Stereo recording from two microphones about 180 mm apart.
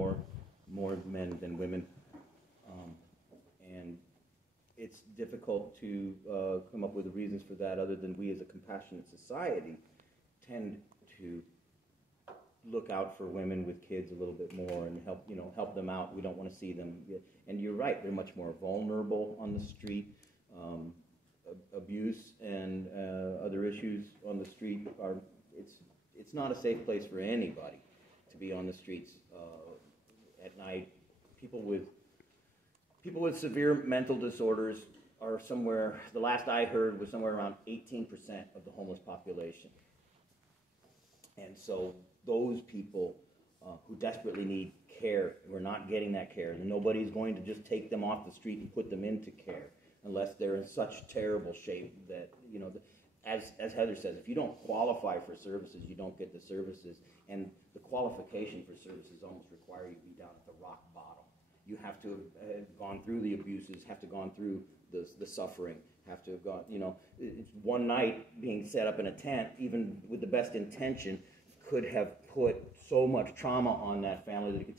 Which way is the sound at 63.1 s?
10° left (ahead or behind).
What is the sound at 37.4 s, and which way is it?
Speech, 15° left (ahead or behind).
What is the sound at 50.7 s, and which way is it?
Speech, 15° left (ahead or behind).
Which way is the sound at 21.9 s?
15° left (ahead or behind).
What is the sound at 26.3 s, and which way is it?
Speech, 15° left (ahead or behind).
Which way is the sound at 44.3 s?
15° left (ahead or behind).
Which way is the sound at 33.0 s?
10° left (ahead or behind).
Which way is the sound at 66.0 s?
15° left (ahead or behind).